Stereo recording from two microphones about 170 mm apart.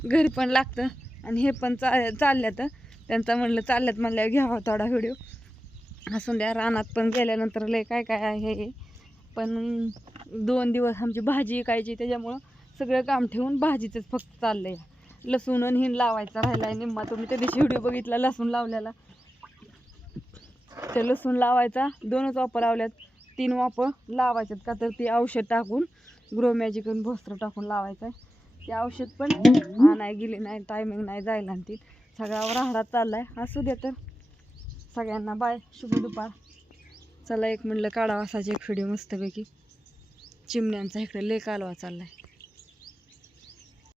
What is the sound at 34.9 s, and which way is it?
Speech, centre (ahead or behind).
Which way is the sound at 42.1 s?
60° left (ahead or behind).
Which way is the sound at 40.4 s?
Centre (ahead or behind).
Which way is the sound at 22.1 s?
5° left (ahead or behind).